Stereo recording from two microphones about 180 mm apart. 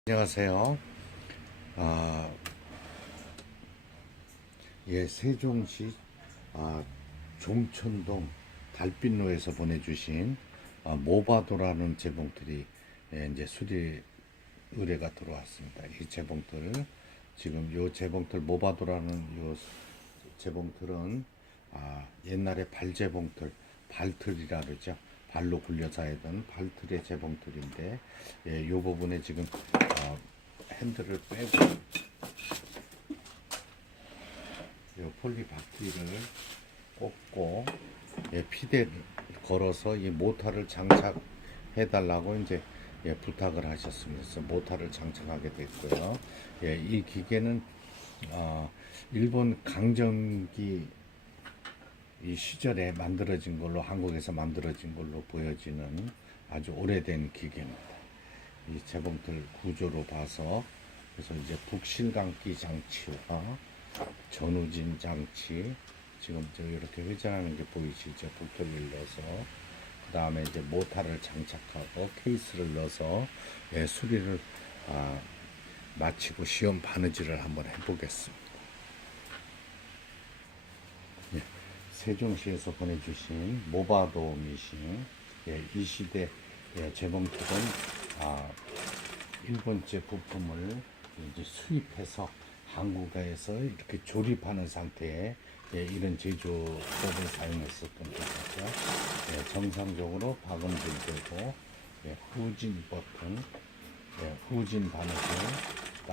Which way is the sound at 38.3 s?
60° left (ahead or behind).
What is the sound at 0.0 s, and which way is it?
Speech, 65° left (ahead or behind).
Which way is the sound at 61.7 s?
55° left (ahead or behind).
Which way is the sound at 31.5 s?
30° left (ahead or behind).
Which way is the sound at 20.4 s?
65° left (ahead or behind).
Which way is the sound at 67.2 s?
55° left (ahead or behind).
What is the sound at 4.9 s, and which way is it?
Speech, 60° left (ahead or behind).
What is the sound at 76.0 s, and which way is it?
Speech, 60° left (ahead or behind).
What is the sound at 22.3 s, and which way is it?
Speech, 60° left (ahead or behind).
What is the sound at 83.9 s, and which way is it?
Speech, 40° left (ahead or behind).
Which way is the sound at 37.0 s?
45° left (ahead or behind).